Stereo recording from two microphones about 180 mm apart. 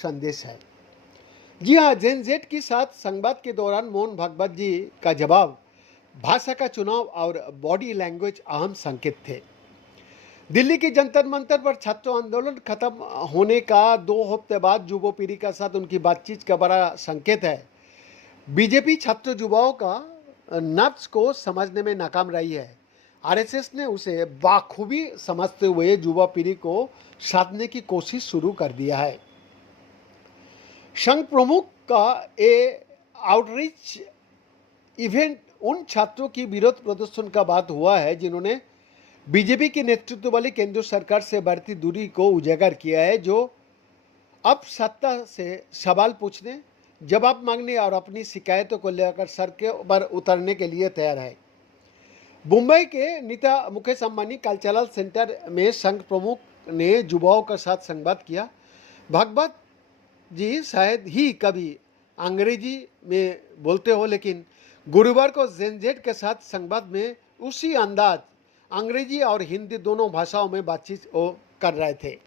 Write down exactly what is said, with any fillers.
संदेश है। जी हाँ, जेन जेड के साथ संवाद के दौरान मोहन भागवत जी का जवाब भाषा का चुनाव और बॉडी लैंग्वेज अहम संकेत थे। दिल्ली के जंतर मंतर पर छात्र आंदोलन खत्म होने का दो हफ्ते बाद युवा पीढ़ी के साथ उनकी बातचीत का बड़ा संकेत है। बीजेपी छात्र युवाओं का नब्ज को समझने में नाकाम रही है। आरएसएस ने उसे बाखूबी समझते हुए युवा पीढ़ी को साधने की कोशिश शुरू कर दिया है। संघ प्रमुख का ए आउटरीच इवेंट उन छात्रों की विरोध प्रदर्शन का बात हुआ है जिन्होंने बीजेपी के नेतृत्व वाली केंद्र सरकार से बढ़ती दूरी को उजागर किया है, जो अब सत्ता से सवाल पूछने, जवाब मांगने और अपनी शिकायतों को लेकर सड़कों पर उतरने के लिए तैयार है। मुंबई के नेता मुकेश अंबानी कल्चरल सेंटर में संघ प्रमुख ने युवाओं के साथ संवाद किया। भागवत जी शायद ही कभी अंग्रेजी में बोलते हो, लेकिन गुरुवार को जेन जेड के साथ संवाद में उसी अंदाज अंग्रेजी और हिंदी दोनों भाषाओं में बातचीत कर रहे थे।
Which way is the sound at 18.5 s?
40° left (ahead or behind).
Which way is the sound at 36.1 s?
35° left (ahead or behind).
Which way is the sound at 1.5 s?
30° left (ahead or behind).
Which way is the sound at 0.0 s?
20° left (ahead or behind).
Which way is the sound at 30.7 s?
30° left (ahead or behind).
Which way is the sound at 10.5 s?
40° left (ahead or behind).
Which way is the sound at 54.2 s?
40° left (ahead or behind).